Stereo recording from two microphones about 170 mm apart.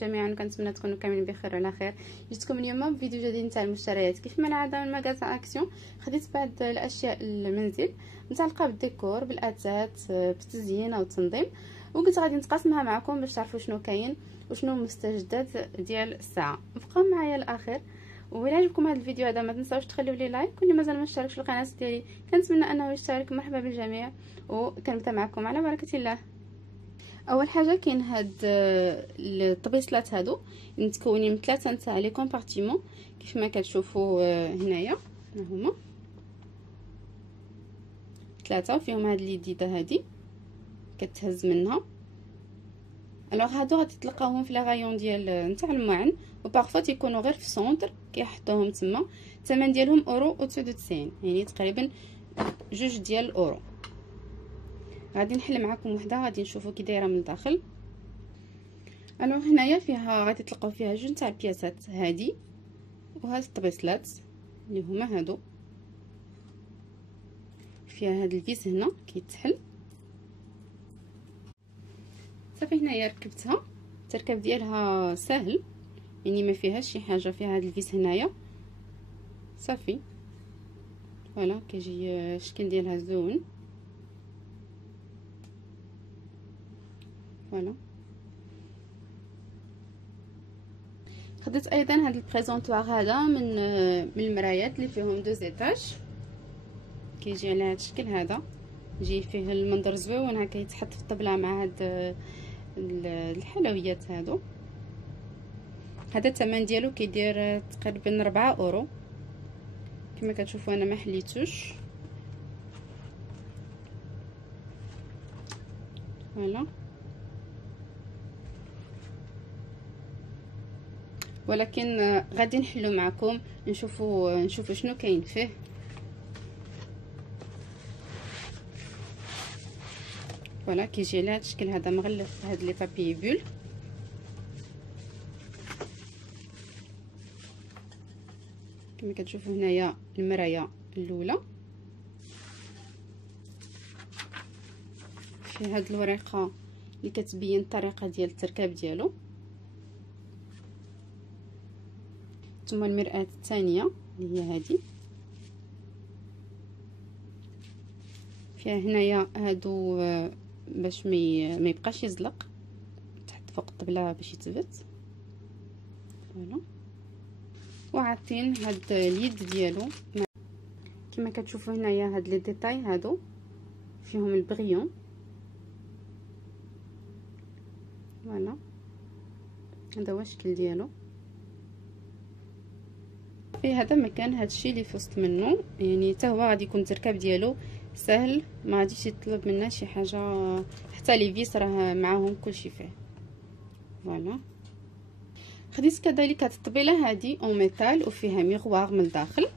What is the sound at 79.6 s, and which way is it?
Speech, 40° right (ahead or behind).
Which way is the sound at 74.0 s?
35° right (ahead or behind).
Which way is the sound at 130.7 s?
50° right (ahead or behind).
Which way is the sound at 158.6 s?
40° right (ahead or behind).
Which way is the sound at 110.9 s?
50° right (ahead or behind).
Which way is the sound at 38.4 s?
35° right (ahead or behind).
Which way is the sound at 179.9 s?
15° right (ahead or behind).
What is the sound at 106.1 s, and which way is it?
A woman's voice, 50° right (ahead or behind).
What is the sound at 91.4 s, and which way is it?
A woman's voice, 35° right (ahead or behind).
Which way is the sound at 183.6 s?
45° right (ahead or behind).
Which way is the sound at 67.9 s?
45° right (ahead or behind).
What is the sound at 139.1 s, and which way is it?
Speech, 45° right (ahead or behind).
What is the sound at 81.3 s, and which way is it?
Speech, 40° right (ahead or behind).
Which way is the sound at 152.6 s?
25° right (ahead or behind).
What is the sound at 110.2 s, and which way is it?
A woman's voice, 50° right (ahead or behind).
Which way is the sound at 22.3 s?
10° right (ahead or behind).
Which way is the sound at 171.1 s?
15° right (ahead or behind).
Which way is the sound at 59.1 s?
55° right (ahead or behind).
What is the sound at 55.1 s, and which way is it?
Speech, 45° right (ahead or behind).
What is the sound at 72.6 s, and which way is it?
A woman's voice, 55° right (ahead or behind).